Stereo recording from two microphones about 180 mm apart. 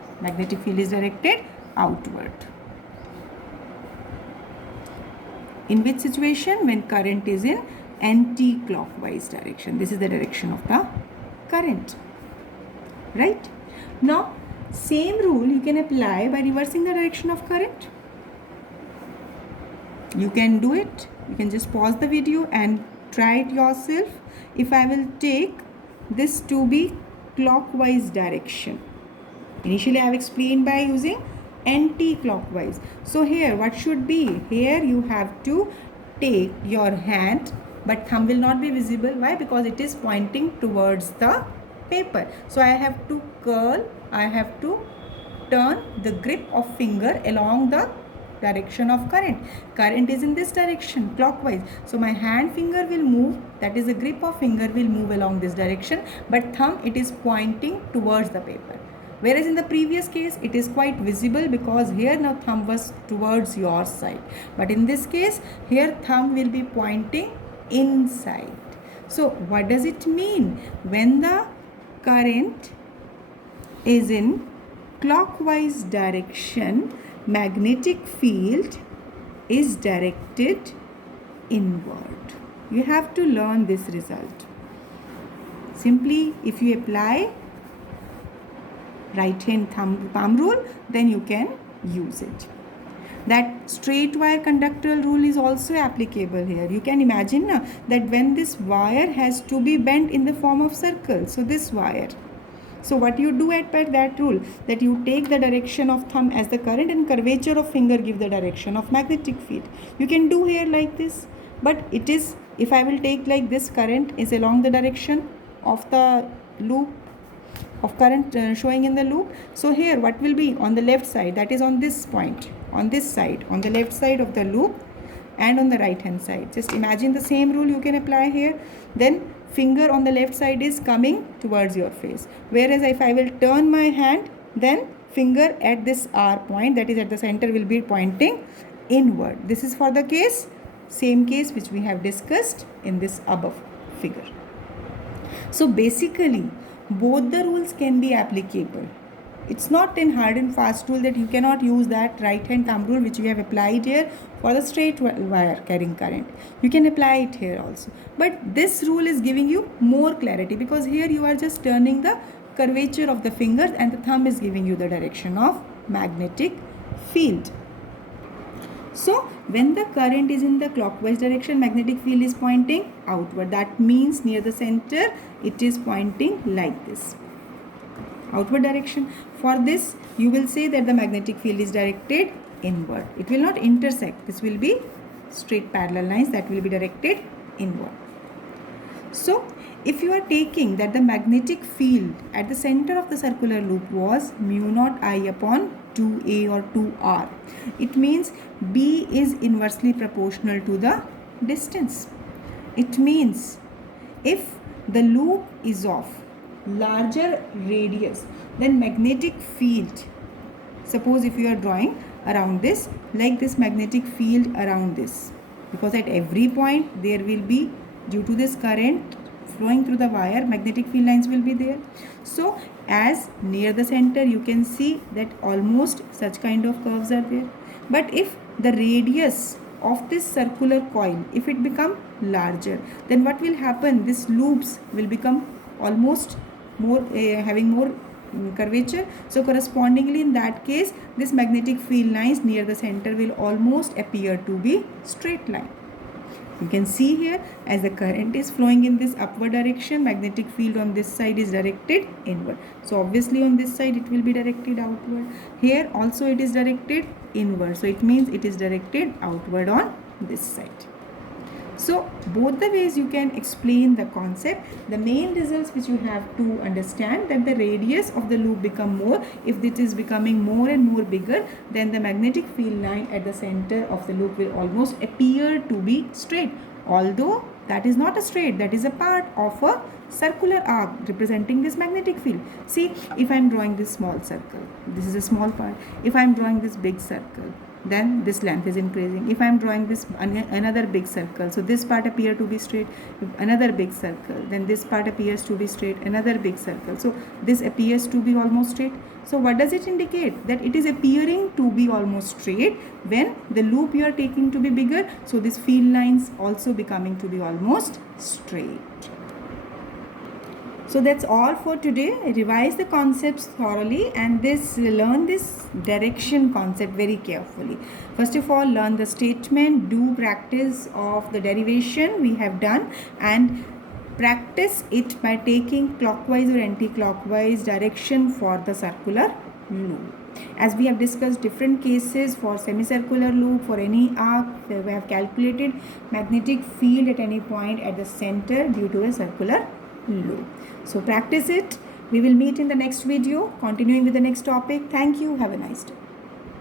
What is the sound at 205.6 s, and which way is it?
A woman's voice, 50° left (ahead or behind).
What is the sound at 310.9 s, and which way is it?
A woman's voice, 40° left (ahead or behind).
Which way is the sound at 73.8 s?
50° left (ahead or behind).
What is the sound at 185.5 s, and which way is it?
A woman's voice, 50° left (ahead or behind).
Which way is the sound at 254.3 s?
60° left (ahead or behind).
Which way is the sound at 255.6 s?
60° left (ahead or behind).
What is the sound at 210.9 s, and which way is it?
A woman's voice, 55° left (ahead or behind).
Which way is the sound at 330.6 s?
45° left (ahead or behind).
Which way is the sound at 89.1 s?
45° left (ahead or behind).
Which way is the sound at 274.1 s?
75° left (ahead or behind).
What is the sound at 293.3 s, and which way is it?
A woman's voice, 55° left (ahead or behind).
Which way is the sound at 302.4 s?
50° left (ahead or behind).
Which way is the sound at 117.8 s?
55° left (ahead or behind).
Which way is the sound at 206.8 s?
65° left (ahead or behind).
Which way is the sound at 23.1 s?
55° left (ahead or behind).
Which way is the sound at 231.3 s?
55° left (ahead or behind).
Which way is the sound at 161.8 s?
50° left (ahead or behind).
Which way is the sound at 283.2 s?
60° left (ahead or behind).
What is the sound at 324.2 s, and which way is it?
A woman's voice, 50° left (ahead or behind).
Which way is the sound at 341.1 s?
45° left (ahead or behind).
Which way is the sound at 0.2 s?
55° left (ahead or behind).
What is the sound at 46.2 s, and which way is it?
A woman's voice, 55° left (ahead or behind).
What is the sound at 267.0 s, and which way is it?
Speech, 60° left (ahead or behind).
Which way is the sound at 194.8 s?
50° left (ahead or behind).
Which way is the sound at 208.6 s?
60° left (ahead or behind).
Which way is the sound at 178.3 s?
50° left (ahead or behind).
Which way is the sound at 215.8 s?
55° left (ahead or behind).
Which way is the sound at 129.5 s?
60° left (ahead or behind).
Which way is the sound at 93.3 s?
55° left (ahead or behind).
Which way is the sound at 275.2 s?
60° left (ahead or behind).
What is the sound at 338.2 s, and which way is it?
A woman's voice, 45° left (ahead or behind).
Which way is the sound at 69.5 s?
60° left (ahead or behind).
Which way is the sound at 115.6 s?
50° left (ahead or behind).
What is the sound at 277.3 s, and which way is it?
A woman's voice, 50° left (ahead or behind).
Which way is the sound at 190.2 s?
55° left (ahead or behind).